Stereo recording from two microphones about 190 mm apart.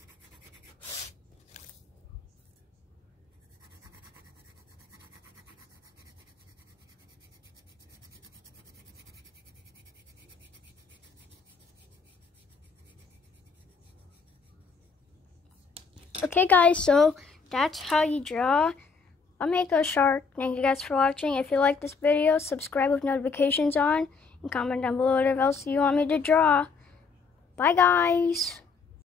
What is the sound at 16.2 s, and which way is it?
A woman's voice, 10° left (ahead or behind).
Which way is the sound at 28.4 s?
Centre (ahead or behind).